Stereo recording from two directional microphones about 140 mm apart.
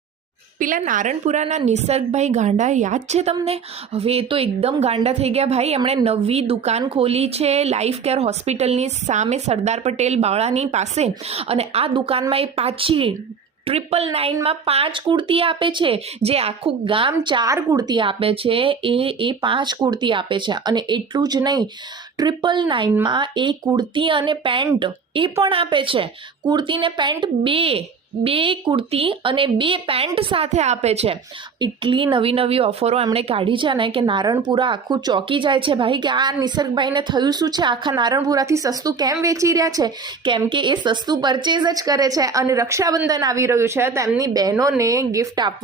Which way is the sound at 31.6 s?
35° right (ahead or behind).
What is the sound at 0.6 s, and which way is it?
A woman's voice, 75° right (ahead or behind).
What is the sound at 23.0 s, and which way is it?
A woman's voice, 35° right (ahead or behind).